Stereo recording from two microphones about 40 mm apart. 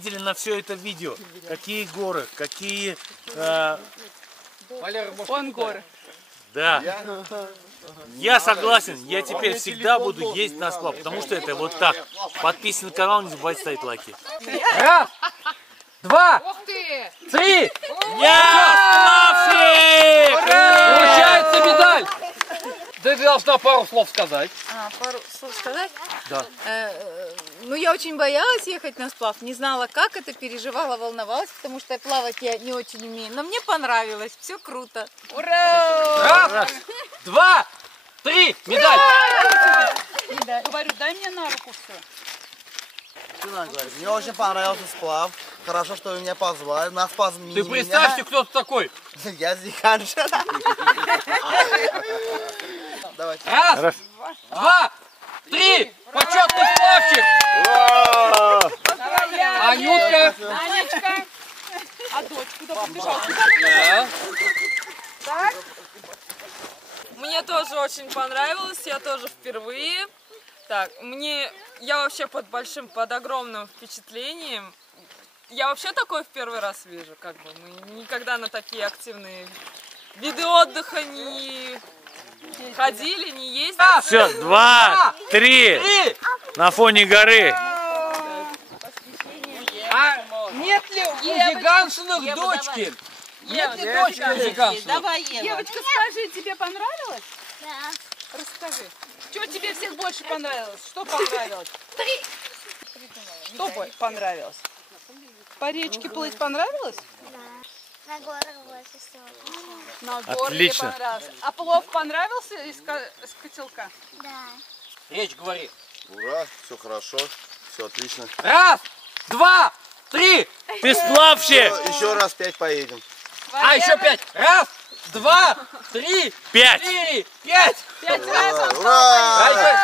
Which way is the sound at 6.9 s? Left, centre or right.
Right.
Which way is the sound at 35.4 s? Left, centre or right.
Left.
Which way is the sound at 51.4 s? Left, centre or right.
Centre.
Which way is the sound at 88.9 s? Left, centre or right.
Centre.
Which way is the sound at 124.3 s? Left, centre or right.
Centre.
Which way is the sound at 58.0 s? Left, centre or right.
Centre.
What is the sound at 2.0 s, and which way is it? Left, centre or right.
Speech, centre.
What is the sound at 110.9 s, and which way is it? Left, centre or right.
Speech, centre.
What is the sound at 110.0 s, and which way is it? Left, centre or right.
Speech, centre.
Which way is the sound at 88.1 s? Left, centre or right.
Centre.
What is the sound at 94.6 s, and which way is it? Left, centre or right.
Speech, centre.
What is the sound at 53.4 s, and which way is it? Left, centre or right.
Speech, centre.